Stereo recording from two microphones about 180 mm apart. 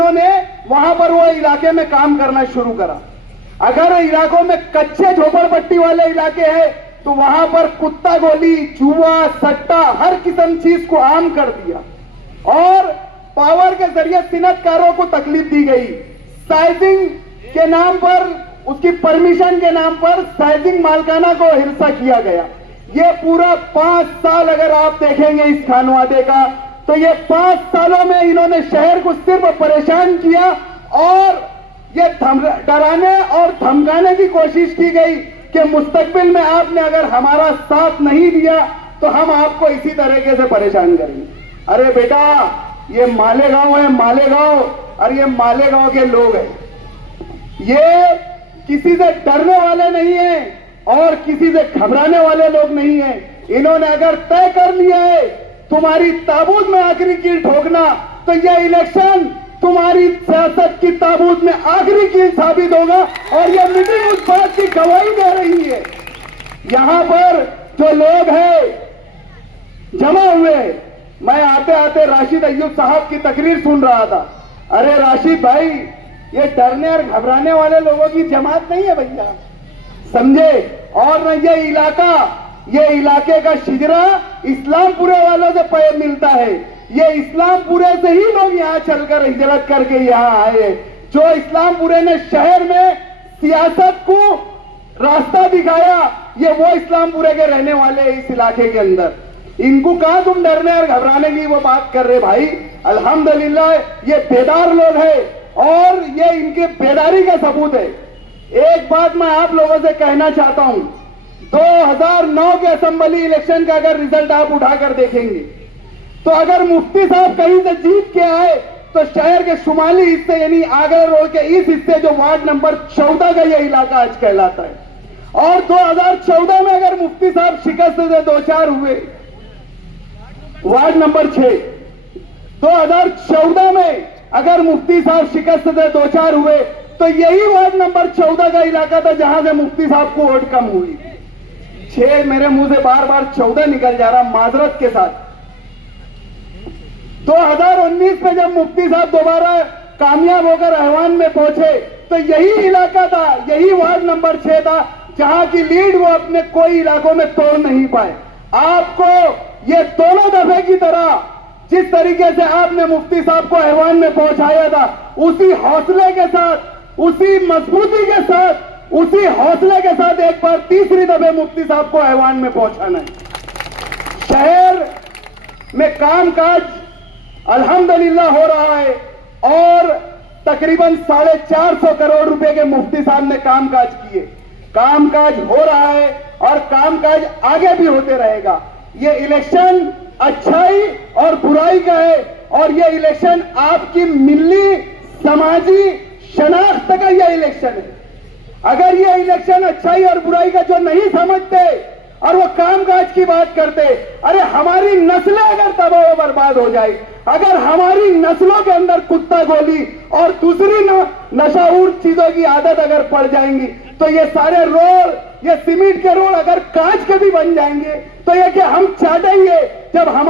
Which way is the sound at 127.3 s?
50° right (ahead or behind).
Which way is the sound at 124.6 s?
50° right (ahead or behind).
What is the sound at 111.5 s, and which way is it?
A man's voice, 50° right (ahead or behind).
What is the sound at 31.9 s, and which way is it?
A man's voice, 50° right (ahead or behind).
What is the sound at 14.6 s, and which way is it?
A man's voice, 50° right (ahead or behind).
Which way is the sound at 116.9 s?
50° right (ahead or behind).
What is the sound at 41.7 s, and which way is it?
A man's voice, 50° right (ahead or behind).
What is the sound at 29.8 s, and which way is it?
A man's voice, 50° right (ahead or behind).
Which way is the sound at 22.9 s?
50° right (ahead or behind).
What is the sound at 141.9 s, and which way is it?
Speech, 50° right (ahead or behind).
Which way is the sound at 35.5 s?
50° right (ahead or behind).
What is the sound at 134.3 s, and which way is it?
Speech, 50° right (ahead or behind).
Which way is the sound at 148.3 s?
50° right (ahead or behind).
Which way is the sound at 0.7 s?
50° right (ahead or behind).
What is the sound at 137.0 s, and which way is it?
Speech, 50° right (ahead or behind).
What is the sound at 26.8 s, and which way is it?
A man's voice, 50° right (ahead or behind).